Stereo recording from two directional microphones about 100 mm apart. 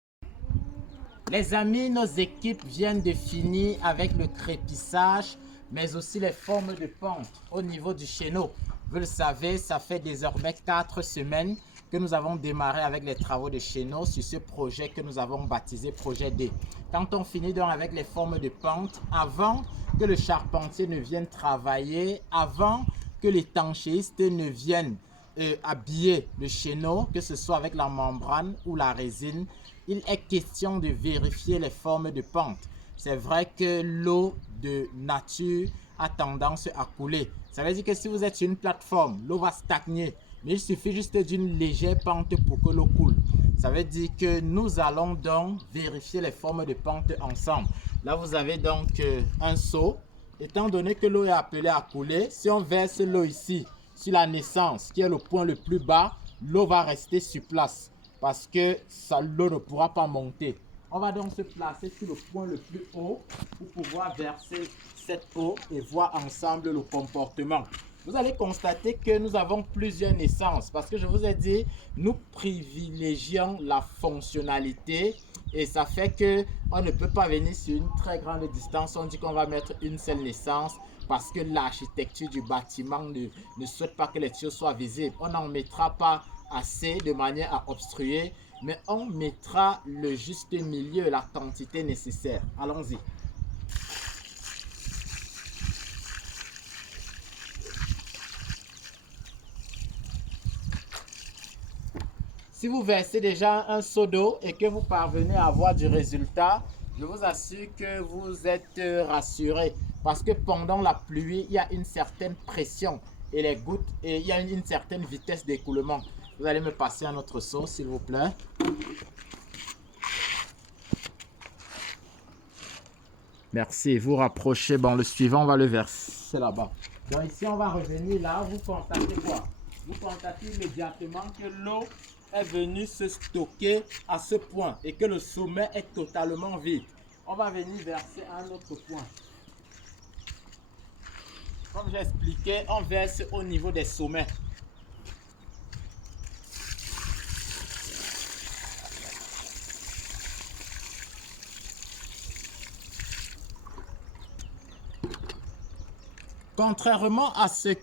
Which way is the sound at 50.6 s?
80° right.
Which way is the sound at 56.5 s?
70° right (ahead or behind).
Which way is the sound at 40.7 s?
45° right (ahead or behind).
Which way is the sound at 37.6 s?
40° right (ahead or behind).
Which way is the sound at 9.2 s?
45° right (ahead or behind).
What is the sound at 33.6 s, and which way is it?
Speech, 45° right (ahead or behind).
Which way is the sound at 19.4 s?
40° right (ahead or behind).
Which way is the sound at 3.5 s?
40° right (ahead or behind).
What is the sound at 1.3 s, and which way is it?
Speech, 30° right (ahead or behind).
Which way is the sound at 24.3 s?
40° right (ahead or behind).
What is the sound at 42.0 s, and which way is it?
Speech, 35° right (ahead or behind).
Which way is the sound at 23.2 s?
50° right (ahead or behind).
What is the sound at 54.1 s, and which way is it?
Speech, 65° right (ahead or behind).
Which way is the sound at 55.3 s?
80° right.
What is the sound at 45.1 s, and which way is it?
Speech, 40° right (ahead or behind).